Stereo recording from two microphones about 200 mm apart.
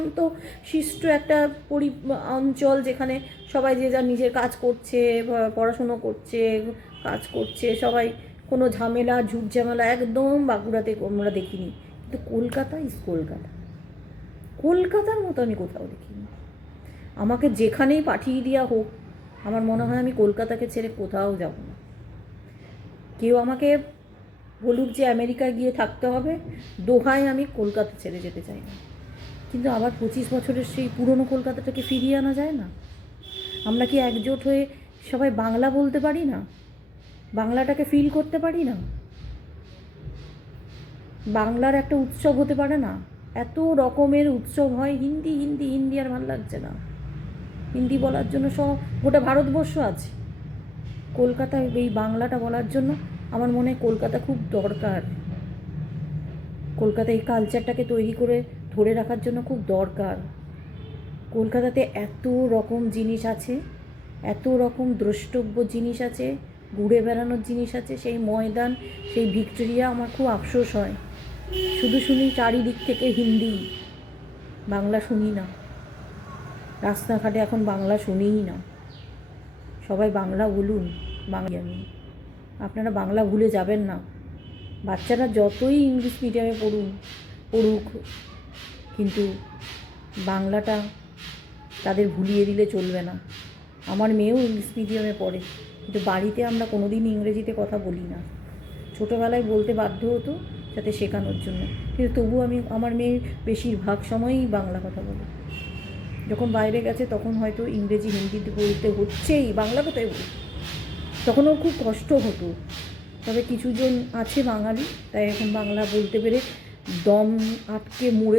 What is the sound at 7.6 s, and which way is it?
A woman's voice, centre (ahead or behind).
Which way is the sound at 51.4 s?
5° right (ahead or behind).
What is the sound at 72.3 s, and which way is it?
Speech, 5° right (ahead or behind).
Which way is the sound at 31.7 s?
5° right (ahead or behind).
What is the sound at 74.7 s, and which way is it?
Speech, 5° right (ahead or behind).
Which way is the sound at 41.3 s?
5° right (ahead or behind).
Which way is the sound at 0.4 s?
5° right (ahead or behind).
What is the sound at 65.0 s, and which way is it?
A woman's voice, 5° right (ahead or behind).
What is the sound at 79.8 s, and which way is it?
Speech, 5° right (ahead or behind).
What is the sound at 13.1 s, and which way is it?
A woman's voice, 25° right (ahead or behind).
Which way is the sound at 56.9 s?
5° right (ahead or behind).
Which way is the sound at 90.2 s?
5° right (ahead or behind).